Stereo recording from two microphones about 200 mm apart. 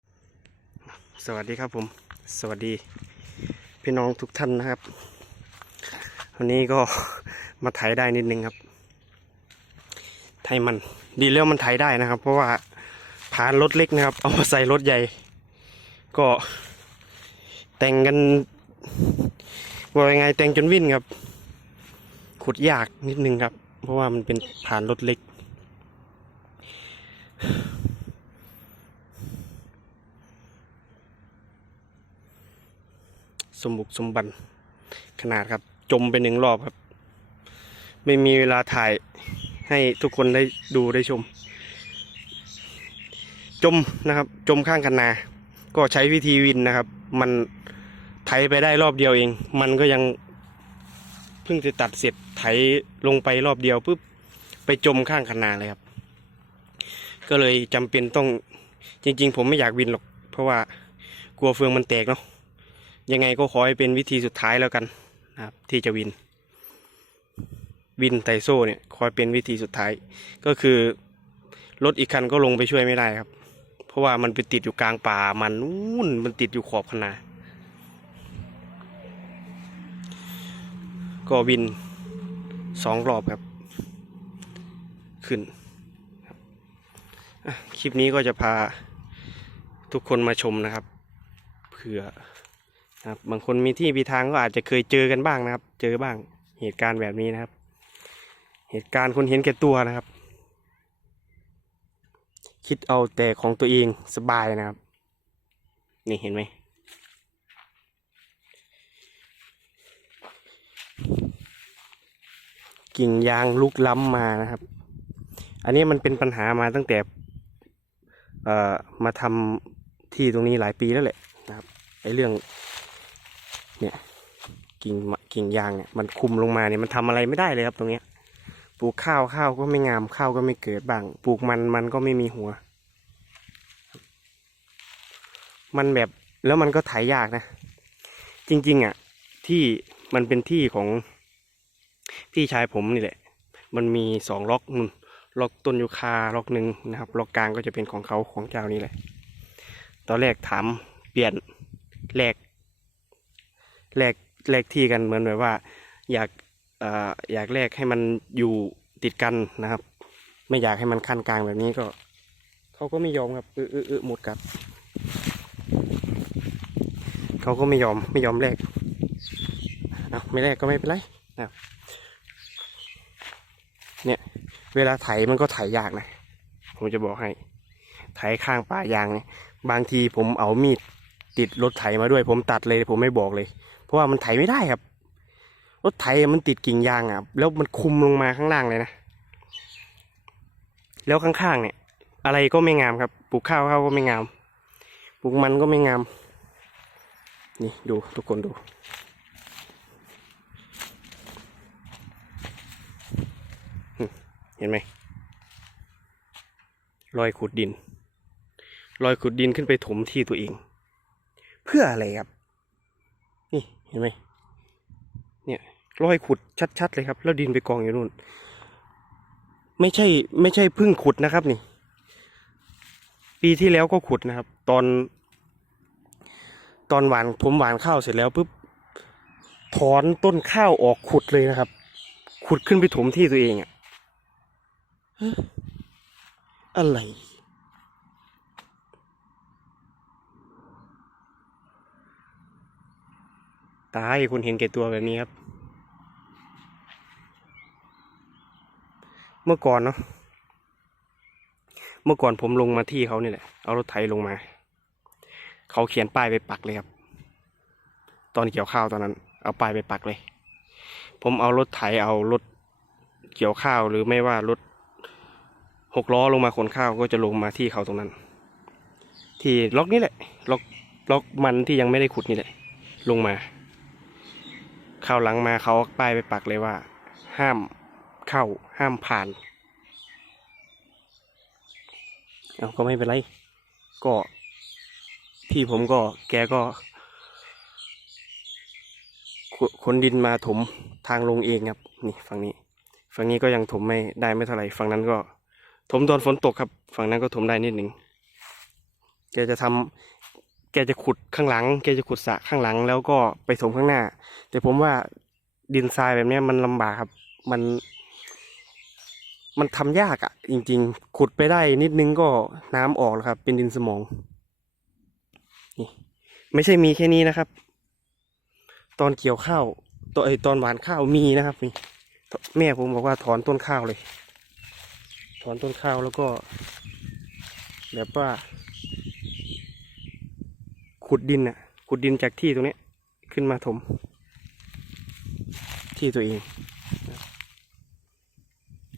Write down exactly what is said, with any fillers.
สวัสดีครับผมสวัสดีพี่น้องทุกท่านนะครับวันนี้ก็มาไถได้นิดนึงครับไถมันดีแล้วมันไถได้นะครับเพราะว่าผ่านรถเล็กนะครับเอามาใส่รถใหญ่ก็แต่งกันว่ายังไงแต่งจนวิ่นครับขุดยากนิดนึงครับเพราะว่ามันเป็นผ่านรถเล็กสมบุกสมบันขนาดครับจมไปหนึ่งรอบครับไม่มีเวลาถ่ายให้ทุกคนได้ดูได้ชมจมนะครับจมข้างคันนาก็ใช้วิธีวินนะครับมันไถไปได้รอบเดียวเองมันก็ยังเพิ่งจะตัดเสร็จไถลงไปรอบเดียวปุ๊บไปจมข้างคันนาเลยครับก็เลยจำเป็นต้องจริงๆผมไม่อยากวินหรอกเพราะว่ากลัวเฟืองมันแตกเนาะยังไงก็ขอให้เป็นวิธีสุดท้ายแล้วกันนะครับที่จะวินวินไตโซ่เนี่ยขอให้เป็นวิธีสุดท้ายก็คือรถอีกคันก็ลงไปช่วยไม่ได้ครับเพราะว่ามันไปติดอยู่กลางป่ามันนู่นมันติดอยู่ขอบคันนาก็วินสองรอบครับขึ้นคลิปนี้ก็จะพาทุกคนมาชมนะครับเผื่นะครับบางคนมีที่มีทางก็อาจจะเคยเจอกันบ้างนะครับเจอบ้างเหตุการณ์แบบนี้นะครับเหตุการณ์คนเห็นแก่ตัวนะครับคิดเอาแต่ของตัวเองสบายนะครับนี่เห็นไหมกิ่งยางลุกล้ำมานะครับอันนี้มันเป็นปัญหามาตั้งแต่เอ่อมาทำที่ตรงนี้หลายปีแล้วแหละนะครับไอ้เรื่องเนี่ยกิ่งกิ่งยางเนี่ยมันคุมลงมาเนี่ยมันทำอะไรไม่ได้เลยครับตรงเนี้ยปลูกข้าวข้าวก็ไม่งามข้าวก็ไม่เกิดบ้างปลูกมันมันก็ไม่มีหัวมันแบบแล้วมันก็ไถยากนะจริงๆอ่ะที่มันเป็นที่ของพี่ชายผมนี่แหละมันมีสองล็อกนึงล็อกต้นยูคาล็อกหนึ่งนะครับล็อกกลางก็จะเป็นของเขาของเจ้านี่แหละตอนแรกถามเปลี่ยนแลกแลกแลกที่กันเหมือนแบบว่าอยากเอ่ออยากแลกให้มันอยู่ติดกันนะครับไม่อยากให้มันขั้นกลางแบบนี้ก็เขาก็ไม่ยอมครับเออเออเออหมดกัดเขาก็ไม่ยอมไม่ยอมแลกเอาไม่แลกก็ไม่เป็นไรนะเนี่ยเวลาไถมันก็ไถยากนะผมจะบอกให้ไถข้างป่ายางเนี่ยบางทีผมเอามีดติดรถไถมาด้วยผมตัดเลยผมไม่บอกเลยเพราะว่ามันไถไม่ได้ครับ รถไถมันติดกิ่งยางอ่ะแล้วมันคุมลงมาข้างล่างเลยนะแล้วข้างๆเนี่ยอะไรก็ไม่งามครับปลูกข้าวข้าวก็ไม่งามปลูกมันก็ไม่งามนี่ดูทุกคนดูเห็นไหมรอยขุดดินรอยขุดดินขึ้นไปถมที่ตัวเองเพื่ออะไรครับนี่เห็นไหมเนี่ยรอยขุดชัดๆเลยครับแล้วดินไปกองอยู่นู่นไม่ใช่ไม่ใช่เพิ่งขุดนะครับนี่ปีที่แล้วก็ขุดนะครับตอนตอนหวานผมหวานข้าวเสร็จแล้วปุ๊บถอนต้นข้าวออกขุดเลยนะครับขุดขึ้นไปถมที่ตัวเองอะอะไรตายคุณเห็นแก่ตัวแบบนี้ครับเมื่อก่อนเนาะเมื่อก่อนผมลงมาที่เขานี่แหละเอารถไถลงมาเขาเขียนป้ายไปปักเลยครับตอนเกี่ยวข้าวตอนนั้นเอาป้ายไปปักเลยผมเอารถไถเอารถเกี่ยวข้าวหรือไม่ว่ารถหกล้อลงมาขนข้าวก็จะลงมาที่เขาตรงนั้นที่ล็อกนี่แหละล็อกล็อกมันที่ยังไม่ได้ขุดนี่แหละลงมาข้าวหลังมาเขาป้ายไปปักเลยว่าห้ามเข้าห้ามผ่านเอาก็ไม่เป็นไรก็พี่ผมก็แกก็ขนดินมาถมทางลงเองครับนี่ฝั่งนี้ฝั่งนี้ก็ยังถมไม่ได้ไม่เท่าไหร่ฝั่งนั้นก็ถมตอนฝนตกครับฝั่งนั้นก็ถมได้นิดหนึ่งแกจะทำแกจะขุดข้างหลังแกจะขุดสระข้างหลังแล้วก็ไปถมข้างหน้าแต่ผมว่าดินทรายแบบนี้มันลำบากครับมันมันทำยากอ่ะจริงๆขุดไปได้นิดนึงก็น้ำออกแล้วครับเป็นดินสมองนี่ไม่ใช่มีแค่นี้นะครับตอนเกี่ยวข้าวตัวไอตอนหวานข้าวมีนะครับนี่แม่ผมบอกว่าถอนต้นข้าวเลยถอนต้นข้าวแล้วก็แบบว่าขุดดินอ่ะขุดดินจากที่ตรงนี้ขึ้นมาถมที่ตัวเอง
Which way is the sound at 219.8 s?
25° right (ahead or behind).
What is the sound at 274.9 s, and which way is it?
Speech, 5° right (ahead or behind).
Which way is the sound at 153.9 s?
15° right (ahead or behind).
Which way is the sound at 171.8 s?
30° right (ahead or behind).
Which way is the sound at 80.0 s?
30° right (ahead or behind).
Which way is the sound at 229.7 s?
15° right (ahead or behind).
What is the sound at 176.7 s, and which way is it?
Speech, 5° right (ahead or behind).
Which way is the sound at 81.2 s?
25° right (ahead or behind).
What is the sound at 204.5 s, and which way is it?
Speech, 10° right (ahead or behind).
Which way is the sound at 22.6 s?
20° right (ahead or behind).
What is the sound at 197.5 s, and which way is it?
Speech, 20° right (ahead or behind).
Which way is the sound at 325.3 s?
35° right (ahead or behind).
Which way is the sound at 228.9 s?
25° right (ahead or behind).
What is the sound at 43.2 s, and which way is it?
Speech, 20° right (ahead or behind).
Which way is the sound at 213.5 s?
25° right (ahead or behind).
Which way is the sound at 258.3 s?
5° right (ahead or behind).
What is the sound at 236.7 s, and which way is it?
A woman's voice, 30° right (ahead or behind).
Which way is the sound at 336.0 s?
20° right (ahead or behind).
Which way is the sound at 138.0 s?
15° right (ahead or behind).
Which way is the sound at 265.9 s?
5° right (ahead or behind).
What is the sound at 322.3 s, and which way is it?
Speech, 10° right (ahead or behind).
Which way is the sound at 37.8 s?
20° right (ahead or behind).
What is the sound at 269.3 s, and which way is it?
Speech, 10° right (ahead or behind).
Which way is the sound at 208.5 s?
5° right (ahead or behind).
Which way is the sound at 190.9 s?
15° right (ahead or behind).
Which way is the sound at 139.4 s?
5° right (ahead or behind).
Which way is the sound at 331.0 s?
15° right (ahead or behind).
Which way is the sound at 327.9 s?
25° right (ahead or behind).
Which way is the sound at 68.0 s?
20° right (ahead or behind).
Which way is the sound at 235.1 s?
25° right (ahead or behind).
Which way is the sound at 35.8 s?
30° right (ahead or behind).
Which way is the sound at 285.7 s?
15° right (ahead or behind).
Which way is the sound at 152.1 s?
5° right (ahead or behind).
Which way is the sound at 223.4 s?
10° right (ahead or behind).